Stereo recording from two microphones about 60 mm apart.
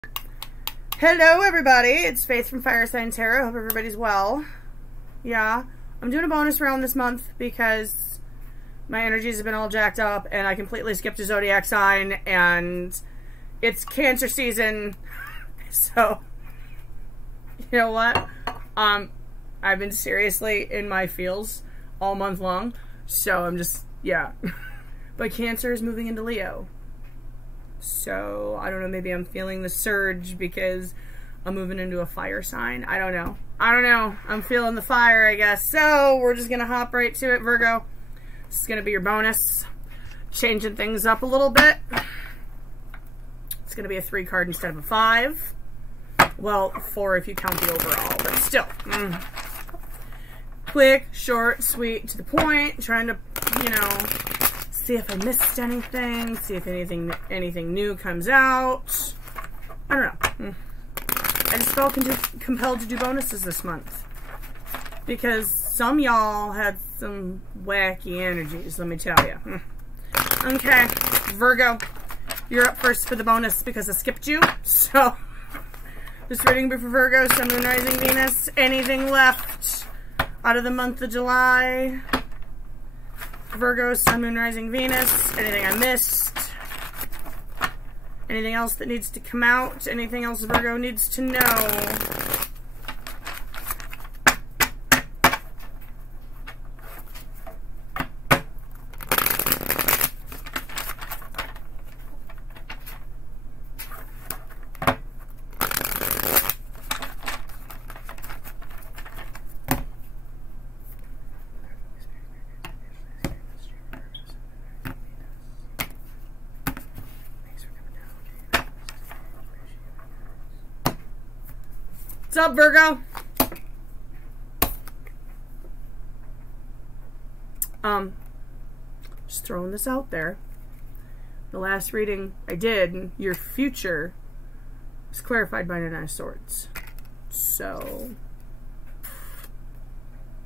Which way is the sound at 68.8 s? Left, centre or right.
Left.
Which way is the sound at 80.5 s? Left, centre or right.
Centre.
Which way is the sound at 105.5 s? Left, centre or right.
Centre.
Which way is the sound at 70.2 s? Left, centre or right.
Centre.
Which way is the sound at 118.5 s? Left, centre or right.
Centre.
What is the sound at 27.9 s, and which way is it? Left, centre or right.
Speech, centre.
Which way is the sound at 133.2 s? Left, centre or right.
Centre.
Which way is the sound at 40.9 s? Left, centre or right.
Centre.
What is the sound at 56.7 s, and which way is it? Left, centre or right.
Speech, left.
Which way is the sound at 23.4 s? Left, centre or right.
Centre.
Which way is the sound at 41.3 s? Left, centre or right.
Centre.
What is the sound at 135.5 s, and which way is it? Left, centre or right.
Speech, centre.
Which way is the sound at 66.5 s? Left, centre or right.
Centre.